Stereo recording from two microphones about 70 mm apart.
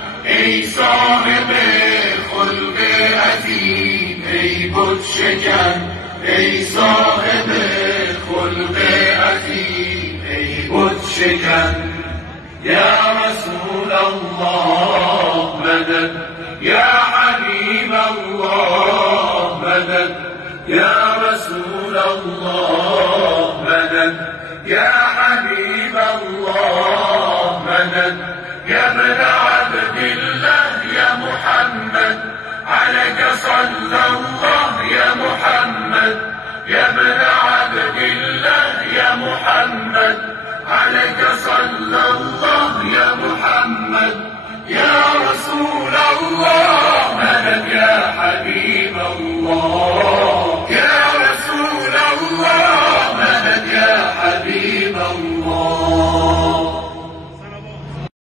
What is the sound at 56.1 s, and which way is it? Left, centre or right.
Mantra, right.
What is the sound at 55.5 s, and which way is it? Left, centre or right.
Music, right.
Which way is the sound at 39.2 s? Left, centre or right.
Right.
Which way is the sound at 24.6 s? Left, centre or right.
Right.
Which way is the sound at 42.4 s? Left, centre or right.
Right.